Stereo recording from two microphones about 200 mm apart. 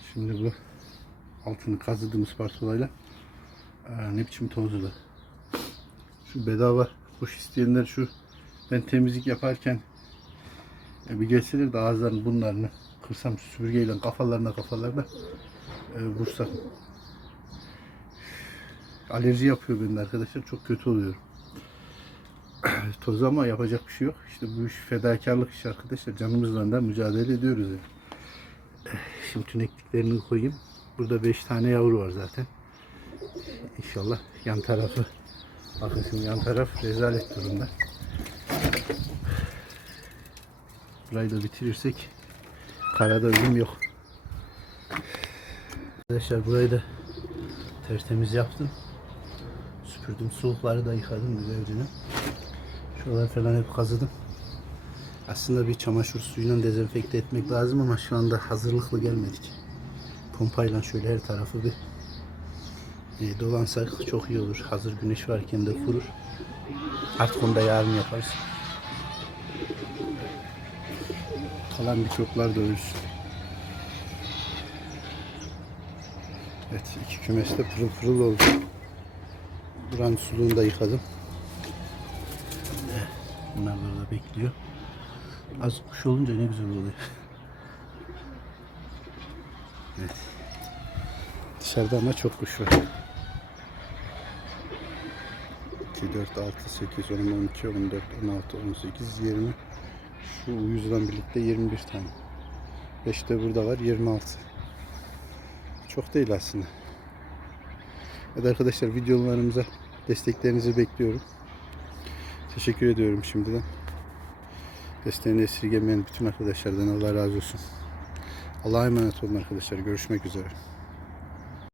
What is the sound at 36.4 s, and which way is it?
Speech, 5° right (ahead or behind).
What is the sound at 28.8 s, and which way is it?
Speech, 5° right (ahead or behind).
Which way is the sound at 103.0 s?
5° right (ahead or behind).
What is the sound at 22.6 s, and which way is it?
Speech, 10° right (ahead or behind).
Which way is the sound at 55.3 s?
10° right (ahead or behind).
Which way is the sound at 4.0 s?
5° right (ahead or behind).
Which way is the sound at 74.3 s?
55° right (ahead or behind).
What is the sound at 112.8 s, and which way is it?
Speech, 10° left (ahead or behind).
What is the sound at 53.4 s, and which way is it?
Speech, 10° left (ahead or behind).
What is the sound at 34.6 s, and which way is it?
Speech, 20° right (ahead or behind).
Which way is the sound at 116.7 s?
5° right (ahead or behind).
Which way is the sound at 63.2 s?
5° right (ahead or behind).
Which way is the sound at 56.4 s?
Centre (ahead or behind).